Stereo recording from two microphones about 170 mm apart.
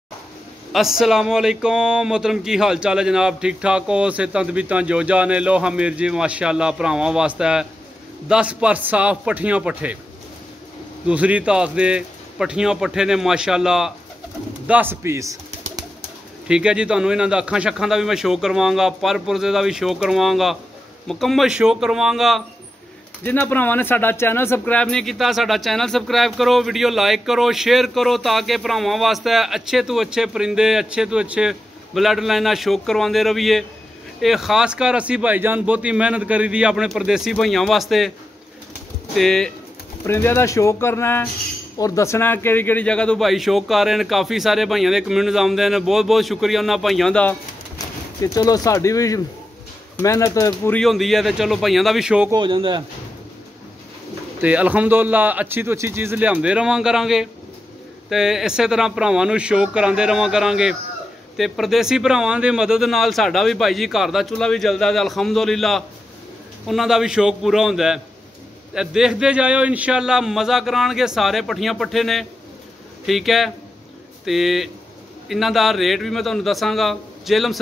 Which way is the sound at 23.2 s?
10° left (ahead or behind).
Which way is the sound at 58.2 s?
5° right (ahead or behind).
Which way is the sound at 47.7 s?
20° left (ahead or behind).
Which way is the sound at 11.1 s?
10° right (ahead or behind).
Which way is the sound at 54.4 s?
10° right (ahead or behind).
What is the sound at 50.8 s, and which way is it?
Speech, centre (ahead or behind).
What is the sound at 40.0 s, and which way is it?
Speech, 15° left (ahead or behind).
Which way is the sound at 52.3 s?
30° right (ahead or behind).